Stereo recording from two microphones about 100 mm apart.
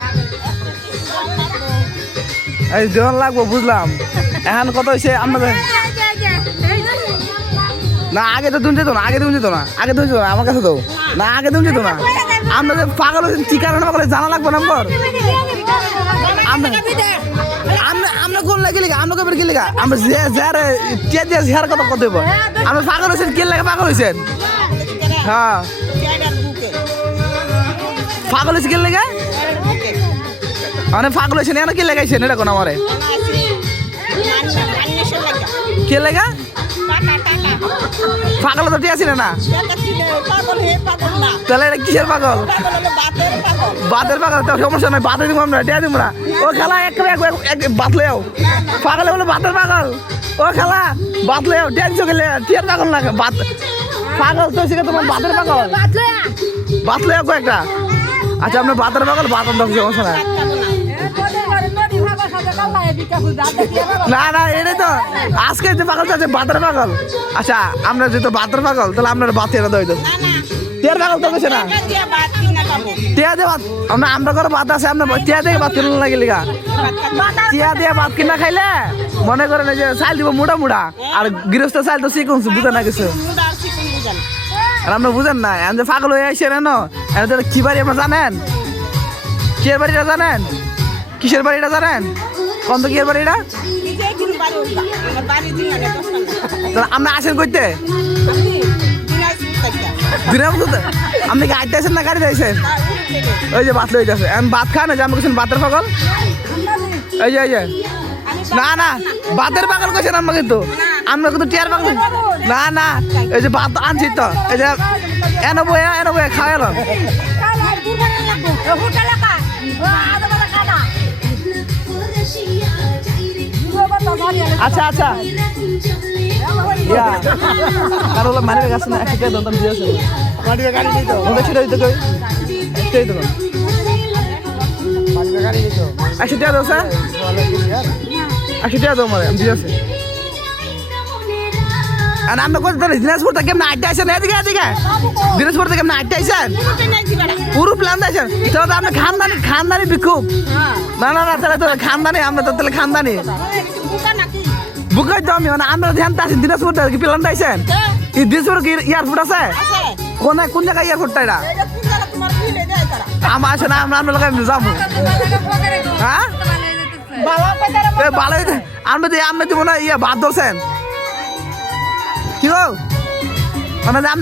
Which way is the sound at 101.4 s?
30° right (ahead or behind).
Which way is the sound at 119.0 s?
40° right (ahead or behind).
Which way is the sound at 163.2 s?
5° right (ahead or behind).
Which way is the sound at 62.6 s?
45° right (ahead or behind).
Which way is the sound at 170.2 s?
30° right (ahead or behind).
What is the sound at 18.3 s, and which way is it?
Speech, 65° right (ahead or behind).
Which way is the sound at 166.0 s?
15° right (ahead or behind).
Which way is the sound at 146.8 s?
90° right.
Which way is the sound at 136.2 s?
20° right (ahead or behind).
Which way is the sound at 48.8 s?
15° right (ahead or behind).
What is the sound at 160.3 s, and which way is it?
Speech, 40° right (ahead or behind).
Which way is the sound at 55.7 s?
30° right (ahead or behind).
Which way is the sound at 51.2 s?
10° right (ahead or behind).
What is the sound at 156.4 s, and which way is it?
Speech, 25° right (ahead or behind).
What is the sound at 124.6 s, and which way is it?
Speech, 10° right (ahead or behind).